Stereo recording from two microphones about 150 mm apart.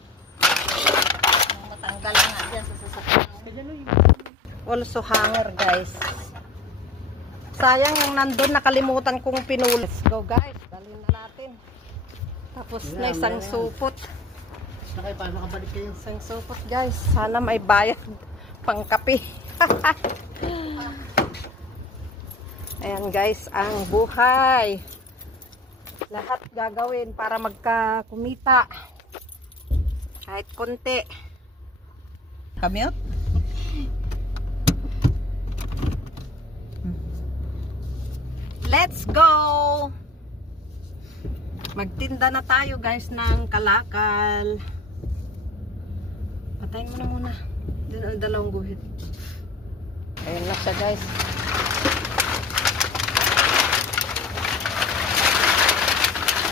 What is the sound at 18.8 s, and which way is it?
Speech, 20° left (ahead or behind).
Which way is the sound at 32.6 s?
70° left (ahead or behind).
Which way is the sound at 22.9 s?
15° left (ahead or behind).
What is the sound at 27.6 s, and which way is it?
Speech, 15° right (ahead or behind).